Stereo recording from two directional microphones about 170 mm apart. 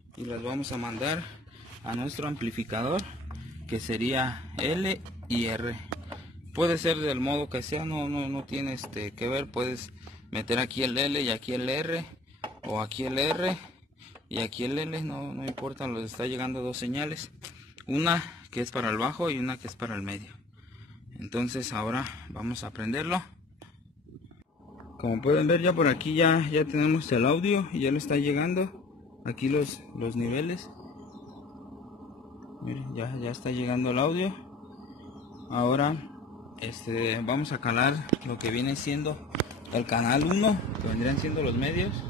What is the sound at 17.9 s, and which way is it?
Speech, 10° right (ahead or behind).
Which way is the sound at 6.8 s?
30° right (ahead or behind).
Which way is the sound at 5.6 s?
30° right (ahead or behind).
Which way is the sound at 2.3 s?
40° right (ahead or behind).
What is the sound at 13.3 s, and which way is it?
Speech, 30° right (ahead or behind).